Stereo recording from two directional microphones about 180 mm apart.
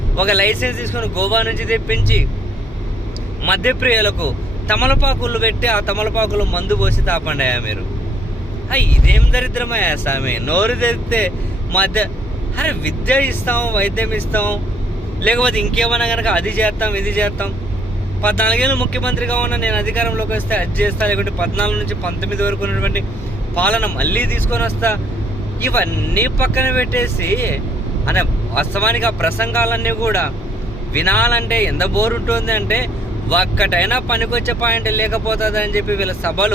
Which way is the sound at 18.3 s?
10° left (ahead or behind).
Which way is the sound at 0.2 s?
10° left (ahead or behind).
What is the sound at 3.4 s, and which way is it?
Speech, 10° left (ahead or behind).